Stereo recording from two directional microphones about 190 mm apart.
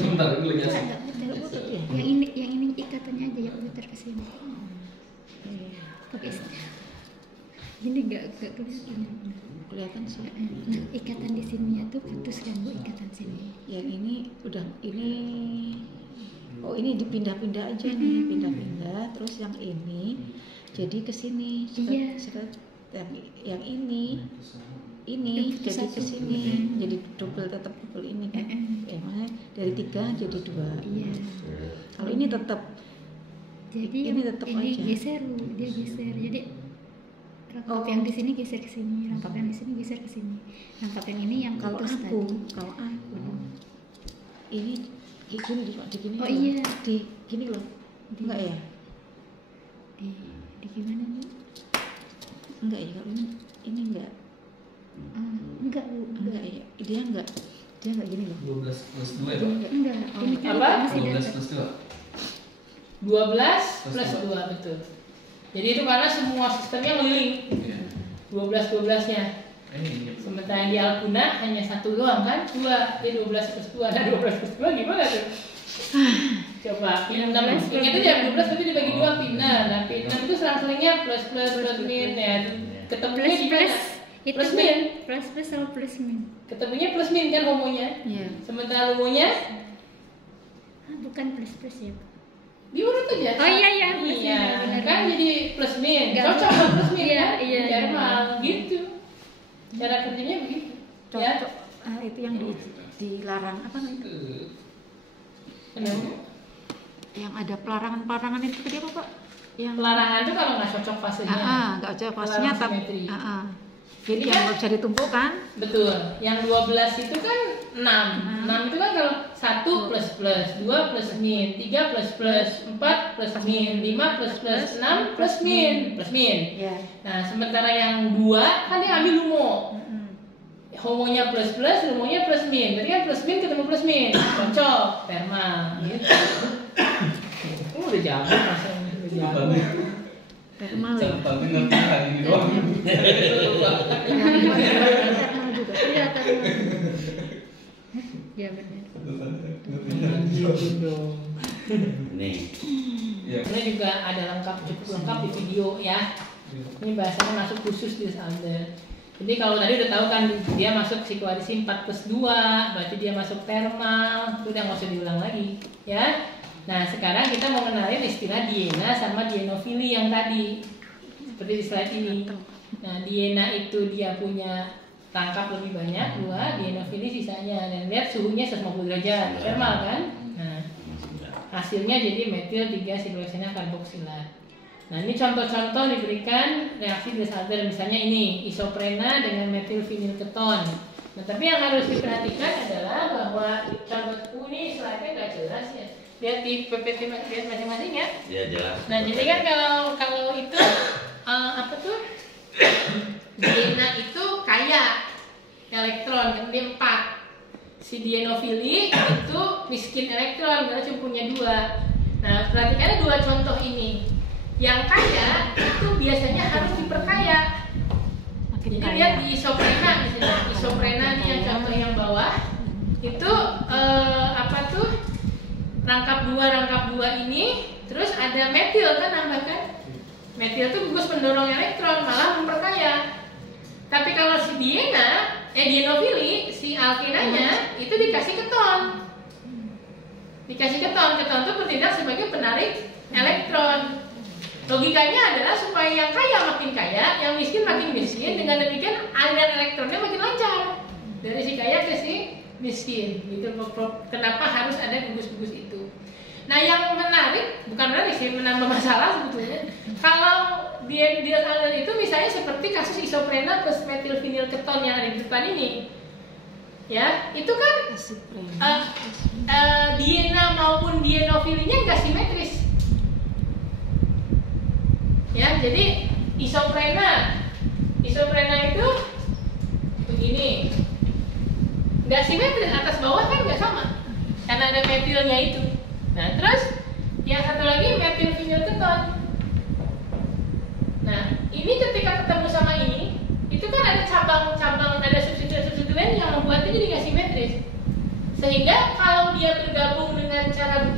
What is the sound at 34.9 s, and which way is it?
A woman's voice, 55° right (ahead or behind).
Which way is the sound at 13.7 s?
20° right (ahead or behind).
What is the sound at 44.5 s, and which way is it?
A woman's voice, 20° right (ahead or behind).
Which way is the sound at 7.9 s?
50° right (ahead or behind).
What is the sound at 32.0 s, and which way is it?
A woman's voice, 25° right (ahead or behind).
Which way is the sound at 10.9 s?
50° right (ahead or behind).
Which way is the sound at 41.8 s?
20° right (ahead or behind).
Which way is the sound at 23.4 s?
20° right (ahead or behind).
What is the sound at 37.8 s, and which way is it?
A woman's voice, 50° right (ahead or behind).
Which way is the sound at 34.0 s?
20° right (ahead or behind).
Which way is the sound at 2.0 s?
45° right (ahead or behind).